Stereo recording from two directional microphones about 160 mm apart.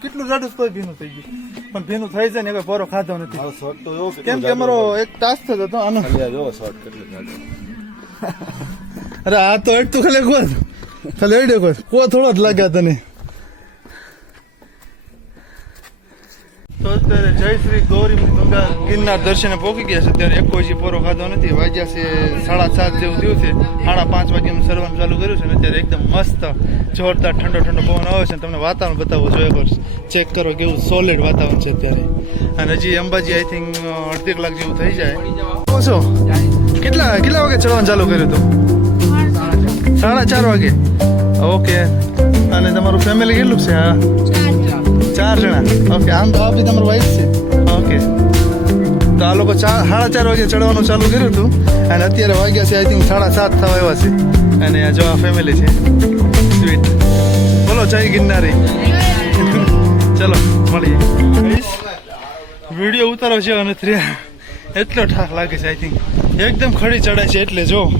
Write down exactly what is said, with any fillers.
કેટલું જાડું કોઈ ભીનું થઈ ગયું પણ ભીનું થઈ જાય ને પોરો ખાધો નથી કેમ કે અમારો એક ટાસ્ક થતો હતો આનો શોર્ટ કેટલું જાડું અરે આ તો એટલું ખાલી ગોત ખાલી એડે ગોત કો થોડો જ લાગ્યા તને તો અત્યારે જય શ્રી ગૌરી ગંગા ગિરનાર દર્શને પહોંચી ગયા છે ત્યારે એક કોઈ પોરો ખાધો નથી વાગ્યા છે સાડા સાત જેવું થયું છે સાડા પાંચ વાગ્યાનું સરવાનું ચાલુ કર્યું છે ને અત્યારે એકદમ મસ્ત જોરદાર ઠંડો ઠંડો પવન આવે છે તમને વાતાવરણ બતાવવું જોઈએ ચેક કરો કેવું સોલિડ વાતાવરણ છે અત્યારે અને હજી અંબાજી આઈ થિંક અડધી કલાક જેવું થઈ જાય છો કેટલા કેટલા વાગે ચડવાનું ચાલુ કર્યું હતું સાડા ચાર વાગે ઓકે અને તમારું ફેમિલી કેટલું છે હા ચાર જણા ઓકે આમ તો આપી તમારું વાઈફ છે ઓકે તો આ લોકો ચાર સાડા ચાર વાગે ચડવાનું ચાલુ કર્યું હતું અને અત્યારે વાગ્યા છે આઈ થિંક સાડા સાત થવા એવા છે અને જો આ ફેમિલી છે સ્વીટ બોલો જય ગિરનારી ચલો મળીએ વિડીયો ઉતારો છે અને એટલે ઠાક લાગે છે આઈ થિંક એકદમ ખડી ચડાય છે એટલે જો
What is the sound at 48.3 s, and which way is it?
Music, centre (ahead or behind).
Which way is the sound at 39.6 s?
10° right (ahead or behind).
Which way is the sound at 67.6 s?
45° right (ahead or behind).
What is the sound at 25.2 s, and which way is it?
Speech, 15° right (ahead or behind).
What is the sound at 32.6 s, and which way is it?
A man's voice, 25° right (ahead or behind).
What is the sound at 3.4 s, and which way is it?
Speech, 55° left (ahead or behind).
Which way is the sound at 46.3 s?
40° right (ahead or behind).